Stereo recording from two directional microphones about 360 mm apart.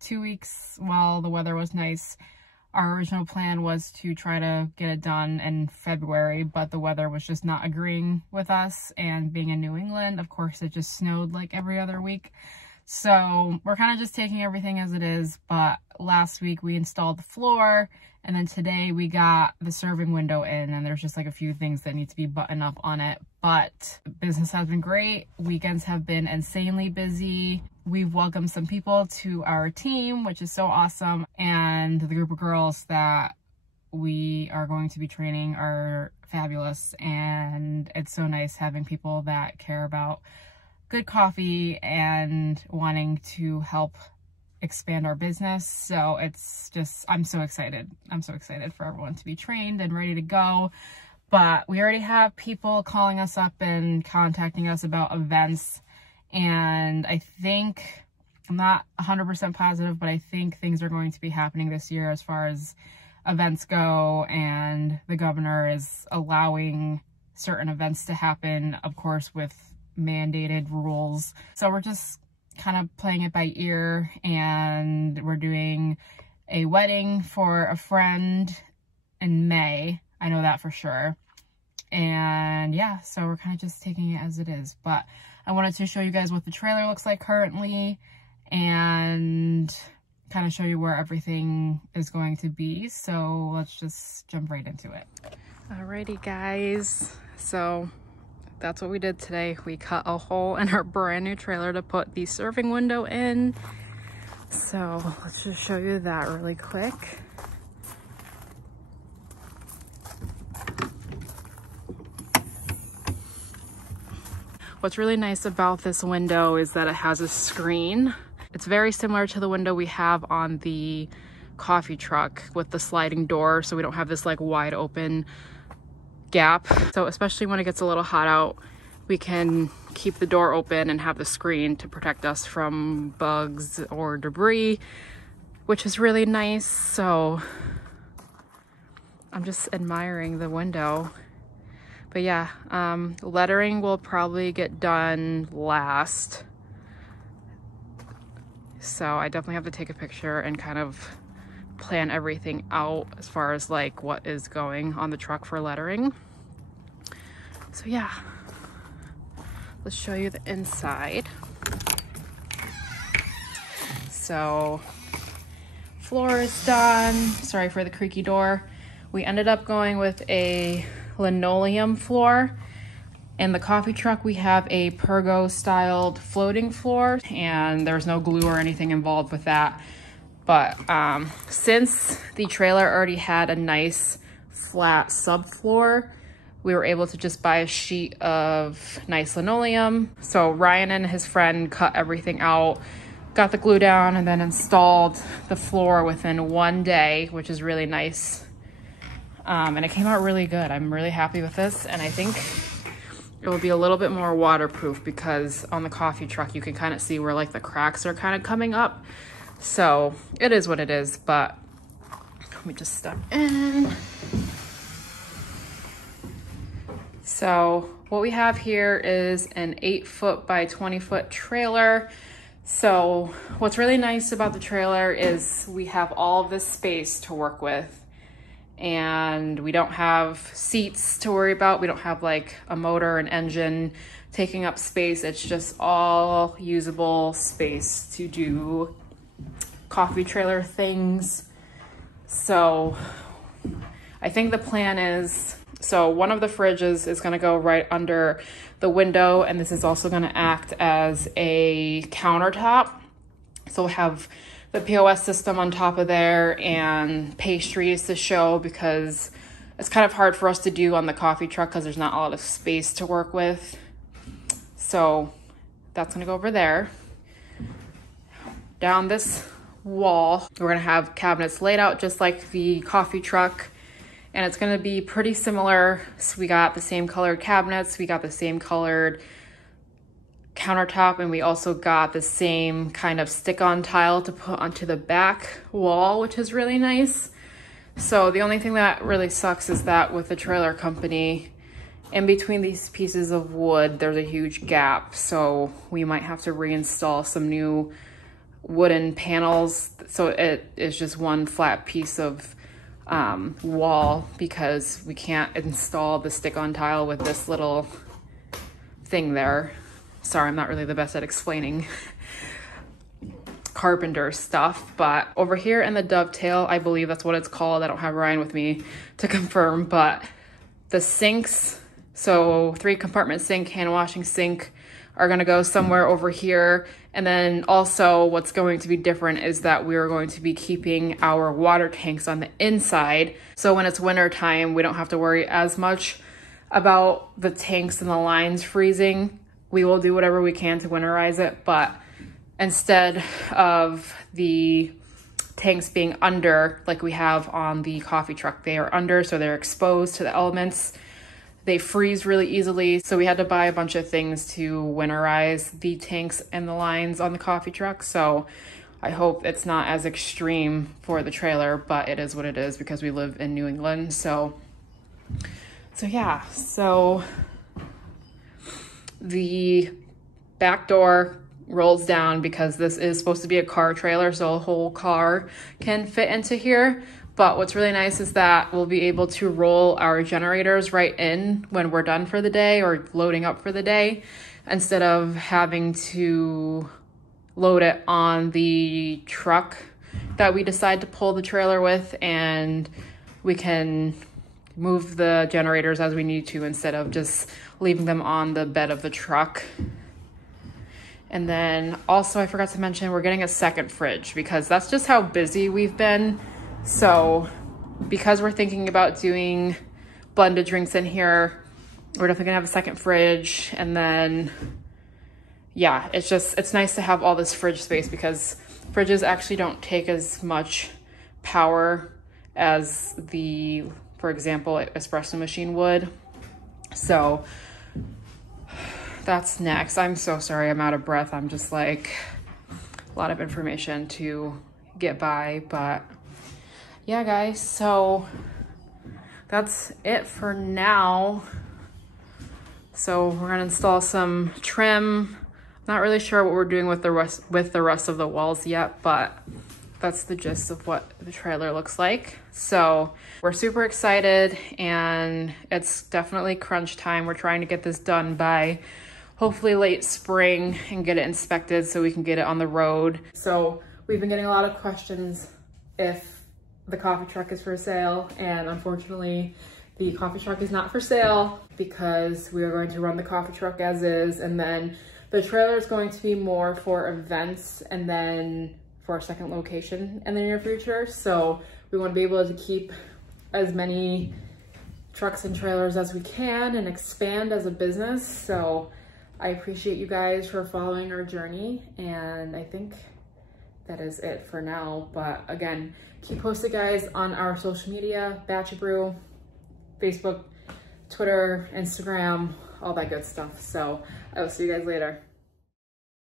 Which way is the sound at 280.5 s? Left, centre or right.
Centre.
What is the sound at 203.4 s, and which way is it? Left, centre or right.
A woman's voice, centre.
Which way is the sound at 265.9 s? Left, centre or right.
Centre.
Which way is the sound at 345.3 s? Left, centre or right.
Centre.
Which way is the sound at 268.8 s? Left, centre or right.
Centre.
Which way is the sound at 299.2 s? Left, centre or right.
Centre.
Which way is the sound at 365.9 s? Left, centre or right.
Centre.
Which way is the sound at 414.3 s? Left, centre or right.
Centre.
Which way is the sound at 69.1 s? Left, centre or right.
Centre.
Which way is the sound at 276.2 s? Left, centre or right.
Centre.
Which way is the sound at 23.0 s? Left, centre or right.
Centre.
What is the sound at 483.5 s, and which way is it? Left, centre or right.
Speech, centre.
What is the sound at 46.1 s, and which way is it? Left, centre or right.
Speech, centre.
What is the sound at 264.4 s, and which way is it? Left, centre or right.
Computer keyboard, centre.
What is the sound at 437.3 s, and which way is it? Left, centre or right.
Speech, centre.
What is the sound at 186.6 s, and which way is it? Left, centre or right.
A woman's voice, centre.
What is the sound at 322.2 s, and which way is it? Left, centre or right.
A woman's voice, centre.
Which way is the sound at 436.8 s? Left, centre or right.
Centre.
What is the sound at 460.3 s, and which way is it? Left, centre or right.
A woman's voice, centre.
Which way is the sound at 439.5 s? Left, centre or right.
Centre.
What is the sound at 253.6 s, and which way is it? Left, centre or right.
A woman's voice, centre.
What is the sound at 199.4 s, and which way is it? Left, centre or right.
A woman's voice, centre.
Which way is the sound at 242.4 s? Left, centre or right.
Centre.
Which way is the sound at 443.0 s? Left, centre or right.
Centre.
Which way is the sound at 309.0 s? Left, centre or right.
Centre.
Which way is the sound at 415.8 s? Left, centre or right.
Centre.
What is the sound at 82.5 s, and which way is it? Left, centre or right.
Speech, centre.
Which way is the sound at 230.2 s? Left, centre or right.
Centre.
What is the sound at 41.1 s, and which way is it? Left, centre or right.
Speech, centre.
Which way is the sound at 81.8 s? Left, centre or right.
Centre.